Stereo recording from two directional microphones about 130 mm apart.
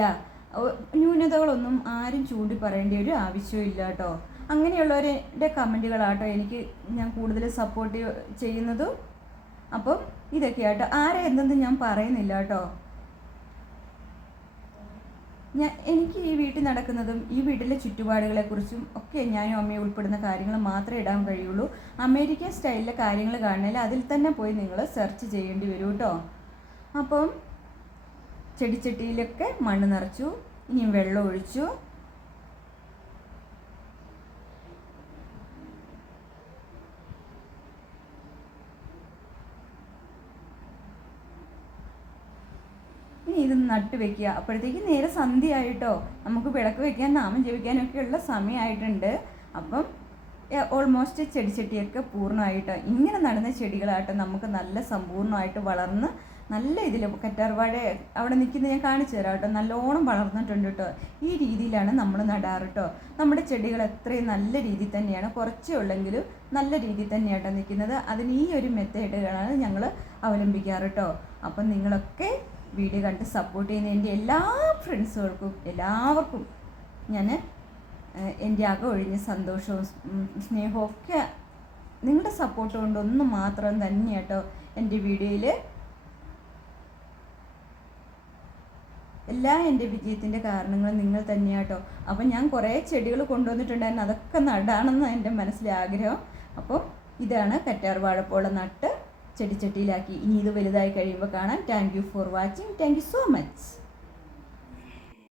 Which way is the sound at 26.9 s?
20° left (ahead or behind).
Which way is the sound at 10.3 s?
20° left (ahead or behind).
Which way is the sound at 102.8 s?
30° left (ahead or behind).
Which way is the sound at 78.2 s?
25° left (ahead or behind).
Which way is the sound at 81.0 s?
25° left (ahead or behind).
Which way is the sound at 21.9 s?
25° left (ahead or behind).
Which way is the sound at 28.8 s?
20° left (ahead or behind).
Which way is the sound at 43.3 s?
20° left (ahead or behind).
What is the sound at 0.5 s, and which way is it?
A woman's voice, 25° left (ahead or behind).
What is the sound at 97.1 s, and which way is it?
A woman's voice, 25° left (ahead or behind).